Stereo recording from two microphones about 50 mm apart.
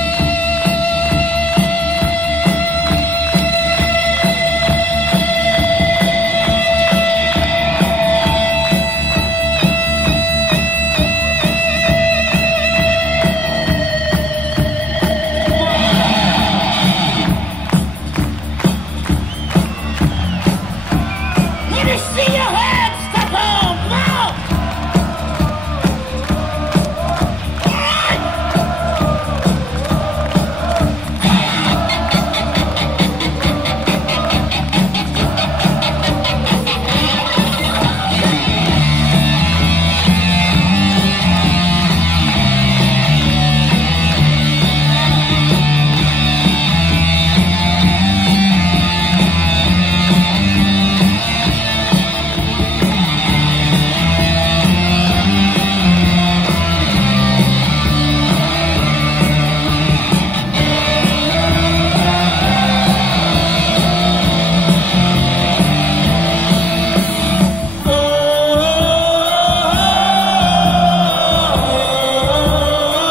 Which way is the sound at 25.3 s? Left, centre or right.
Left.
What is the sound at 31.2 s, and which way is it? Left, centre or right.
Music, left.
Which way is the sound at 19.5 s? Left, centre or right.
Left.